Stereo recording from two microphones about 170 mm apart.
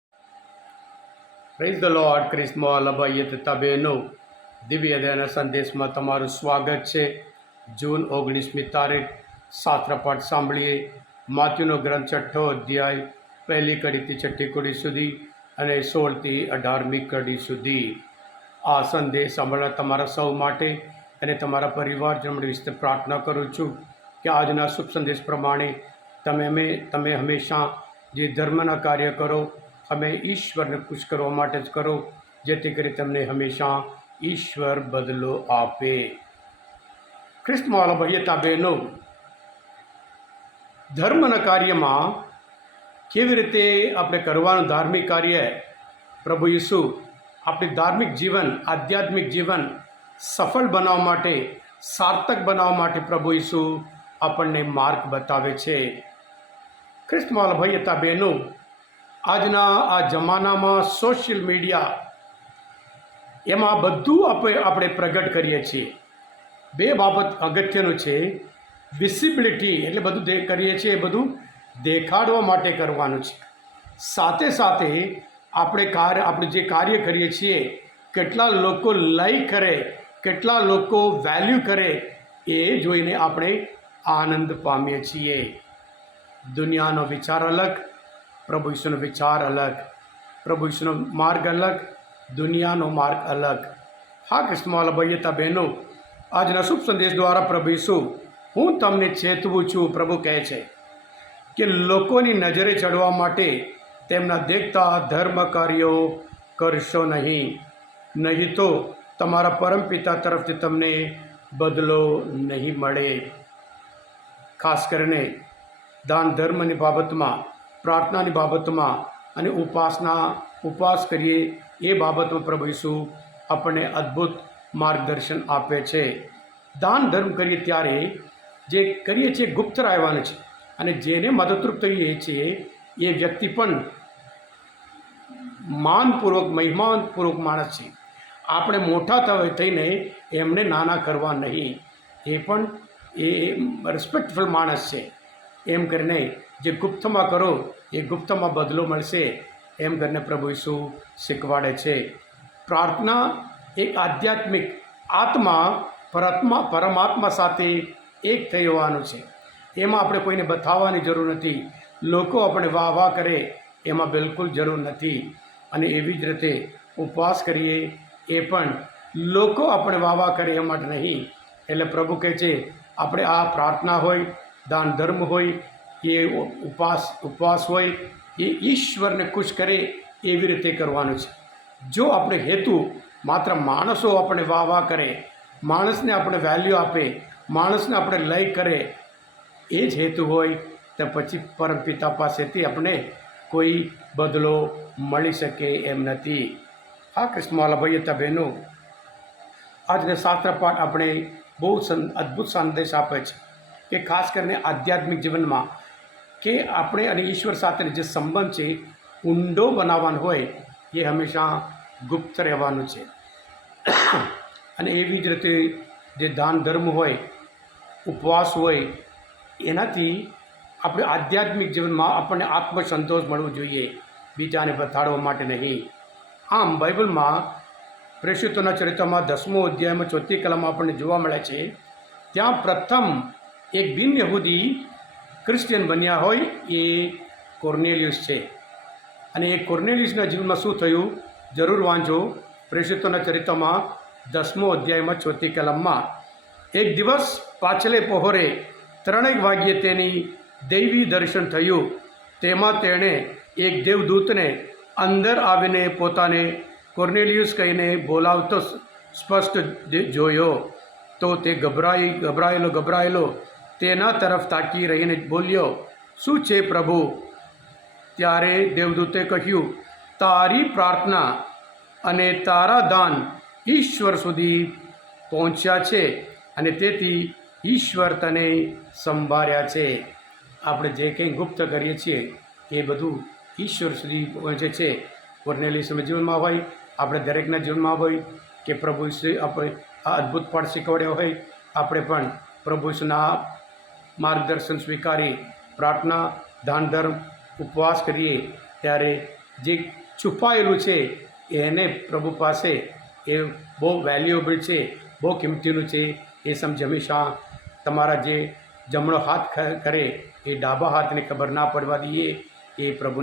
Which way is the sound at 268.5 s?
20° left (ahead or behind).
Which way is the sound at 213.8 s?
15° left (ahead or behind).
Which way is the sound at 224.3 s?
20° left (ahead or behind).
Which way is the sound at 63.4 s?
20° left (ahead or behind).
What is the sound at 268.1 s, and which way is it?
A man's voice, 20° left (ahead or behind).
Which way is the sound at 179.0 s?
20° left (ahead or behind).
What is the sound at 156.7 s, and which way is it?
A man's voice, 20° left (ahead or behind).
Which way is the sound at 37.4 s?
20° left (ahead or behind).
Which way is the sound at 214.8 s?
20° left (ahead or behind).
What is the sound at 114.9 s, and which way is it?
A man's voice, 20° left (ahead or behind).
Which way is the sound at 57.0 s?
20° left (ahead or behind).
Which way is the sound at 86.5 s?
20° left (ahead or behind).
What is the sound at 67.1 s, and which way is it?
A man's voice, 20° left (ahead or behind).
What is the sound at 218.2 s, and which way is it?
A man's voice, 20° left (ahead or behind).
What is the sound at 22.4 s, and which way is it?
A man's voice, 20° left (ahead or behind).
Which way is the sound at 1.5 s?
20° left (ahead or behind).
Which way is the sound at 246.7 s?
20° left (ahead or behind).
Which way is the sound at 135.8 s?
20° left (ahead or behind).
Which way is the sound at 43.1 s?
20° left (ahead or behind).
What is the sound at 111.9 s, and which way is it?
A man's voice, 20° left (ahead or behind).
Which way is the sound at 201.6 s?
20° left (ahead or behind).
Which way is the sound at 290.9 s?
20° left (ahead or behind).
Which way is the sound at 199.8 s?
20° left (ahead or behind).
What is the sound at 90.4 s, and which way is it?
A man's voice, 20° left (ahead or behind).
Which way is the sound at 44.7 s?
20° left (ahead or behind).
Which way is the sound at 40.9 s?
20° left (ahead or behind).